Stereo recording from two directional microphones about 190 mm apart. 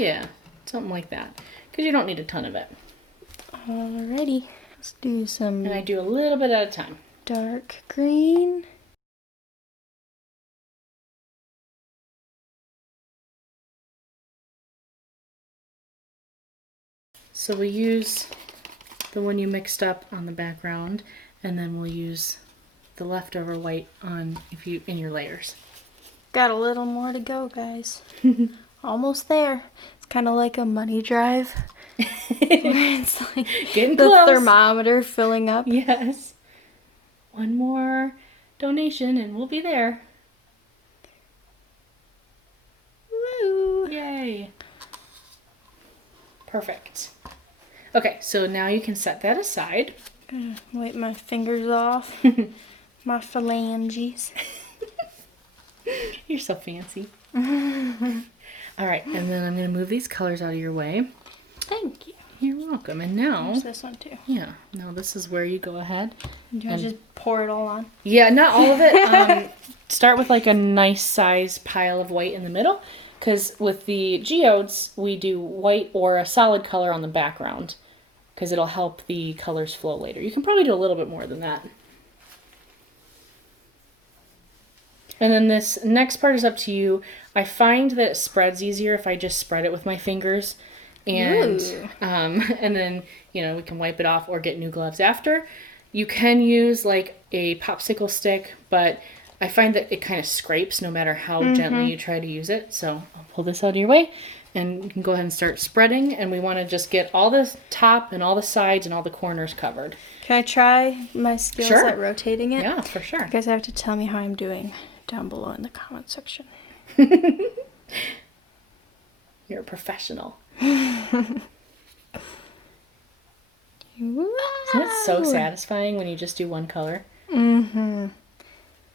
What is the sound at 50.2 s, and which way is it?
Speech, 35° left (ahead or behind).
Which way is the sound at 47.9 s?
50° right (ahead or behind).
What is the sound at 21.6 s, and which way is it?
Speech, 55° right (ahead or behind).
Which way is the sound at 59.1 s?
50° right (ahead or behind).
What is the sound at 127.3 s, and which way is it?
Speech, 25° left (ahead or behind).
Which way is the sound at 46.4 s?
35° right (ahead or behind).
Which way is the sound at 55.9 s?
40° right (ahead or behind).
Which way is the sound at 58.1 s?
40° right (ahead or behind).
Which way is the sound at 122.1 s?
25° left (ahead or behind).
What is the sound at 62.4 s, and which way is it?
Speech, 60° right (ahead or behind).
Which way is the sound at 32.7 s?
30° left (ahead or behind).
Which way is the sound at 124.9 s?
35° right (ahead or behind).